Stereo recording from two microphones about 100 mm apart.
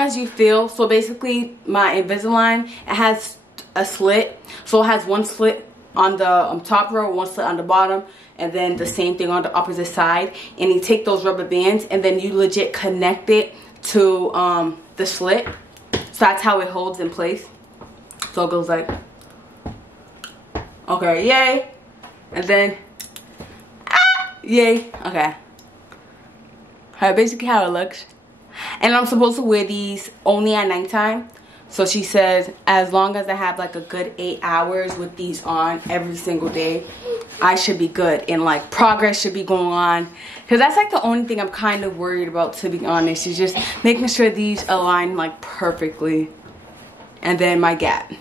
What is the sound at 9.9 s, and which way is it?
Speech, centre (ahead or behind).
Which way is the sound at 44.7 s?
15° right (ahead or behind).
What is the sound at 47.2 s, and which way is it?
Speech, 5° right (ahead or behind).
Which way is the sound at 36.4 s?
20° right (ahead or behind).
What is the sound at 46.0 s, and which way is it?
A woman's voice, 10° right (ahead or behind).